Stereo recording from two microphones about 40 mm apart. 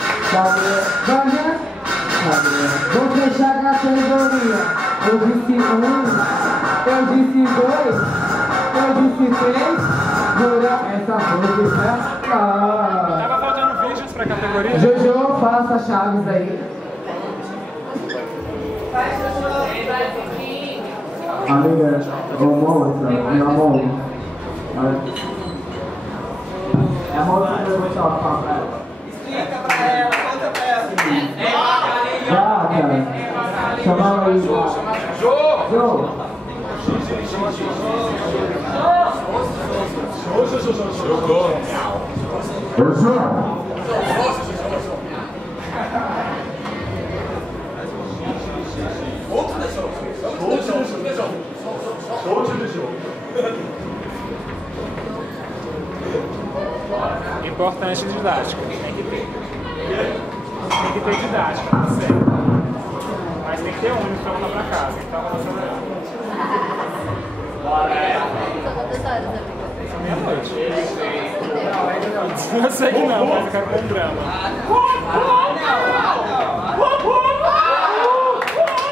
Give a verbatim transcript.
Vamos, vou fechar a categoria. Eu disse um, eu disse dois, eu disse três. Dura essa música. Tava faltando vídeos pra categoria? Jojo, faça chaves aí. Amiga, vamos outra, minha mão. É a mão que eu vou te falar pra ela. Explica pra ela, conta pra ela. Já, cara. Chama ela aí. Jô! Jô! Jogou! Jô! Outro deixou! Outro deixou! Outro deixou! Importante didática. Tem que ter. Tem que ter didática, tá certo? Mas tem que ter um pra voltar pra casa. Então vamos acelerar. Bora! Só quantas horas, amiga? Meia-noite. Eu sei que não, mas eu quero com um drama.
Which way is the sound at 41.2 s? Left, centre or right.
Centre.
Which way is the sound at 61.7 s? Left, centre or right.
Centre.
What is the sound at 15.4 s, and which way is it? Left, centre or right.
Speech, centre.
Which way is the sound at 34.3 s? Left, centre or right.
Left.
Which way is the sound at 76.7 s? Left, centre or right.
Right.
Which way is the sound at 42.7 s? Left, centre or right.
Centre.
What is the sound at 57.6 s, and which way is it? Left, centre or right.
A man's voice, right.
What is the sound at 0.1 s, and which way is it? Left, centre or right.
Music, centre.